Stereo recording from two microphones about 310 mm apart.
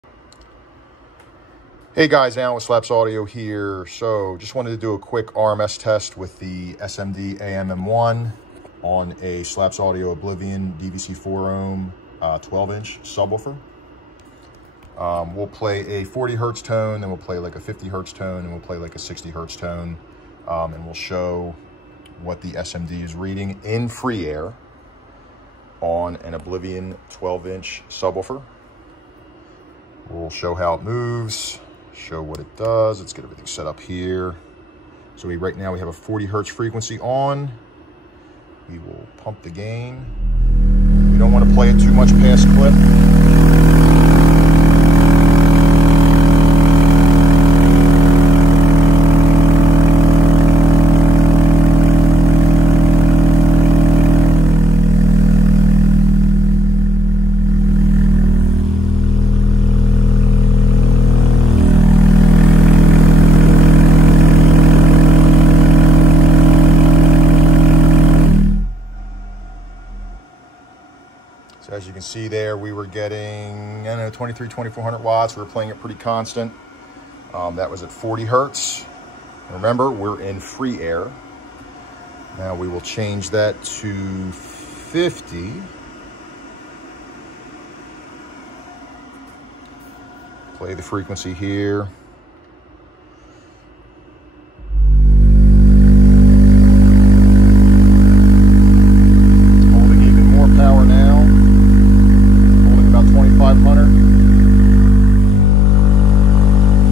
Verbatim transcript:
Hey guys, Alan with Slaps Audio here. So just wanted to do a quick R M S test with the S M D A M M one on a Slaps Audio Oblivion D V C four ohm uh, twelve inch subwoofer. Um, we'll play a forty hertz tone, then we'll play like a fifty hertz tone, and we'll play like a sixty hertz tone, um, and we'll show what the S M D is reading in free air on an Oblivion twelve inch subwoofer. We'll show how it moves, show what it does. Let's get everything set up here. So we right now we have a forty hertz frequency on. We will pump the gain. We don't want to play it too much past clip. So as you can see there, we were getting, I don't know, twenty-three, twenty-four hundred watts. We were playing it pretty constant. Um, that was at forty hertz. Remember, we're in free air. Now we will change that to fifty. Play the frequency here. five hundred.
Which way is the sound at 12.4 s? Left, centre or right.
Left.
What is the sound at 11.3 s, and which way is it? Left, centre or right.
Speech, left.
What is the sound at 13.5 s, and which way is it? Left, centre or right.
Speech, left.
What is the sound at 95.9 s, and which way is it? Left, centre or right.
Vehicle, centre.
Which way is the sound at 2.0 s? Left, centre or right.
Centre.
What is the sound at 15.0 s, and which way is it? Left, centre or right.
Speech, centre.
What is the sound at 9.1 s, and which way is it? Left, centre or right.
Speech, left.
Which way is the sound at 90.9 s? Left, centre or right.
Centre.